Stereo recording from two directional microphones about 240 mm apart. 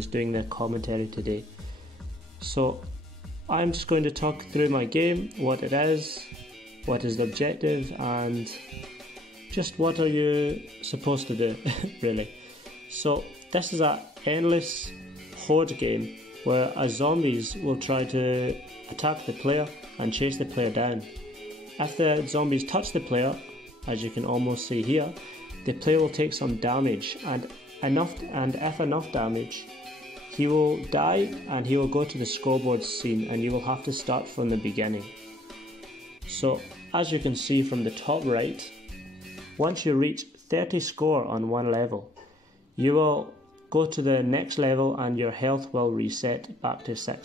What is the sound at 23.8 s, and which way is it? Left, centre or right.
Speech, right.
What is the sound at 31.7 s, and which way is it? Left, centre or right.
Speech, right.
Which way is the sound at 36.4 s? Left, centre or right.
Right.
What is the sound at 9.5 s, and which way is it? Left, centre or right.
Speech, right.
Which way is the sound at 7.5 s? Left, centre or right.
Right.